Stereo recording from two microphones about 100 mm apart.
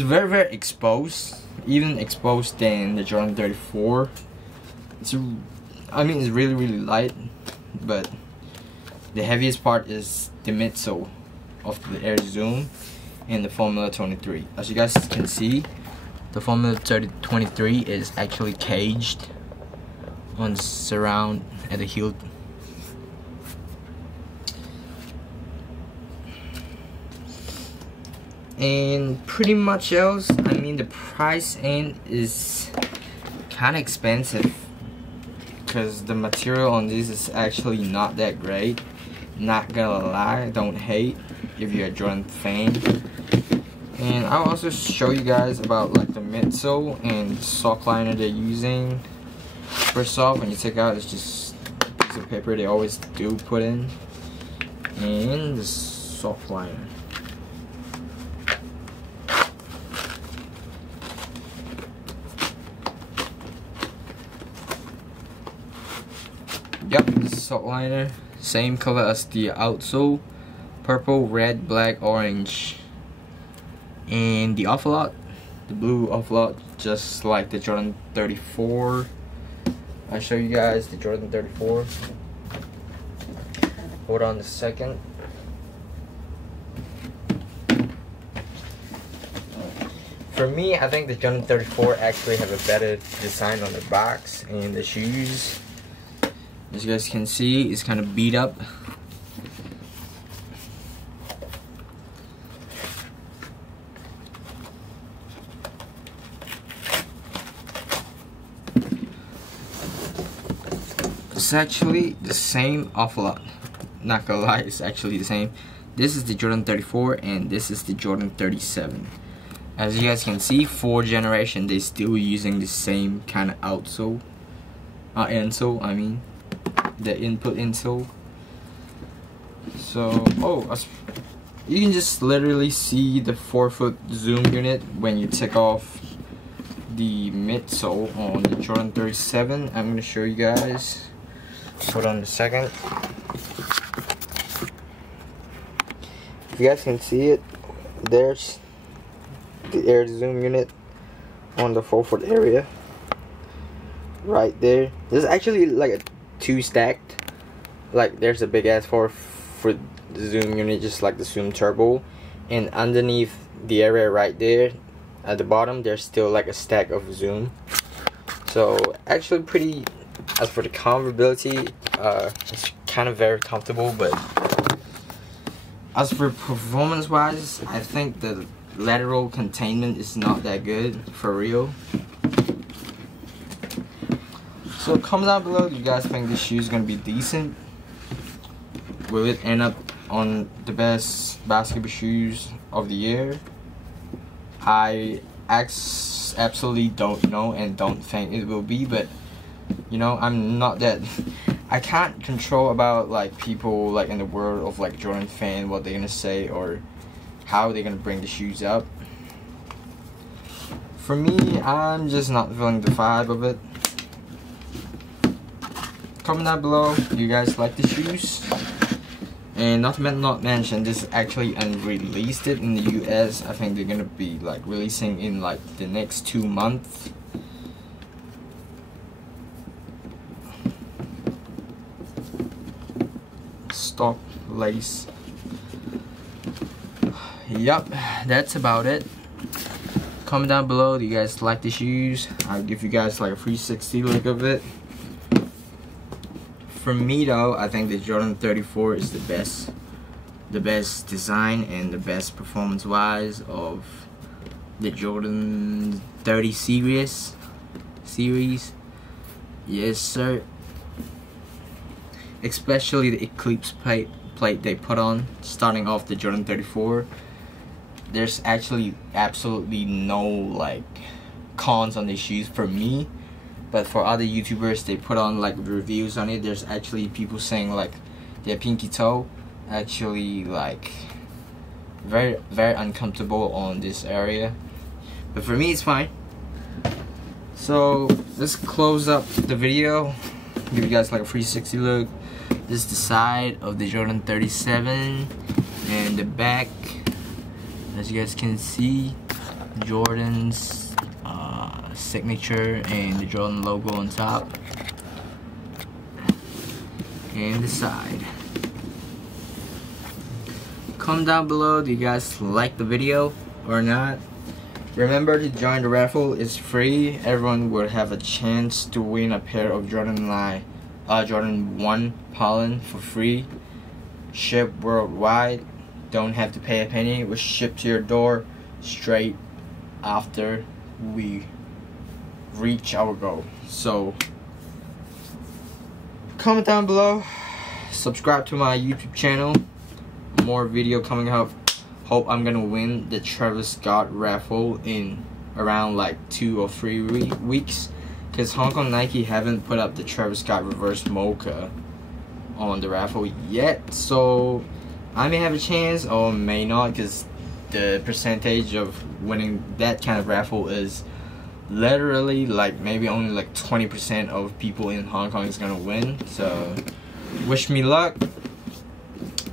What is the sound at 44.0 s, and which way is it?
Speech, 5° left (ahead or behind).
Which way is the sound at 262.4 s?
5° left (ahead or behind).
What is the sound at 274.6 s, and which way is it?
Speech, 5° left (ahead or behind).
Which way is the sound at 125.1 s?
5° left (ahead or behind).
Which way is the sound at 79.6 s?
15° left (ahead or behind).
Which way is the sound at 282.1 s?
5° left (ahead or behind).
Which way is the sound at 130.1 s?
Centre (ahead or behind).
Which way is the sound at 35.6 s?
10° left (ahead or behind).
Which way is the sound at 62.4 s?
10° left (ahead or behind).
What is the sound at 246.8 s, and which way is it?
Speech, 10° left (ahead or behind).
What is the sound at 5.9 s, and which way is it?
Speech, 5° left (ahead or behind).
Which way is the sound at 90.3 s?
40° left (ahead or behind).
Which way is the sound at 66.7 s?
5° left (ahead or behind).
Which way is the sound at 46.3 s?
5° left (ahead or behind).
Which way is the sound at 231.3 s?
5° right (ahead or behind).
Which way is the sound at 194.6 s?
5° left (ahead or behind).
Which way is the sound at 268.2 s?
10° left (ahead or behind).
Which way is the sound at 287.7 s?
10° left (ahead or behind).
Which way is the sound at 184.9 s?
5° left (ahead or behind).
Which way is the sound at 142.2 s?
20° left (ahead or behind).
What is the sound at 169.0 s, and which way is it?
Speech, centre (ahead or behind).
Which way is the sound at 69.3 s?
5° left (ahead or behind).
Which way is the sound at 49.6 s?
5° left (ahead or behind).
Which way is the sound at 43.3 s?
10° right (ahead or behind).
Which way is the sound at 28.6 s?
10° left (ahead or behind).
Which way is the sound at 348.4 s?
10° left (ahead or behind).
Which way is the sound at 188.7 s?
Centre (ahead or behind).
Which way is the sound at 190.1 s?
5° left (ahead or behind).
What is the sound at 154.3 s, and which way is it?
Speech, 5° right (ahead or behind).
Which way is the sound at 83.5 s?
30° left (ahead or behind).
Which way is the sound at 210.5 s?
Centre (ahead or behind).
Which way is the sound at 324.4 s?
5° left (ahead or behind).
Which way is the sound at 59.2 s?
10° left (ahead or behind).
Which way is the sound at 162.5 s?
Centre (ahead or behind).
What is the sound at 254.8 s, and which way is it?
Speech, centre (ahead or behind).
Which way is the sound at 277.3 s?
5° left (ahead or behind).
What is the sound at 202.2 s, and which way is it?
Speech, 10° left (ahead or behind).